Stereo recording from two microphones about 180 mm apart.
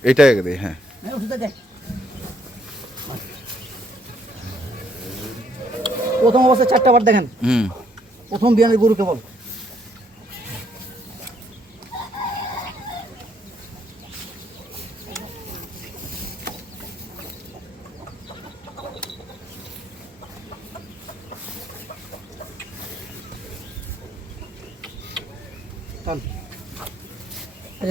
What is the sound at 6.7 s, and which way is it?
Speech, 65° right (ahead or behind).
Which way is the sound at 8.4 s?
55° right (ahead or behind).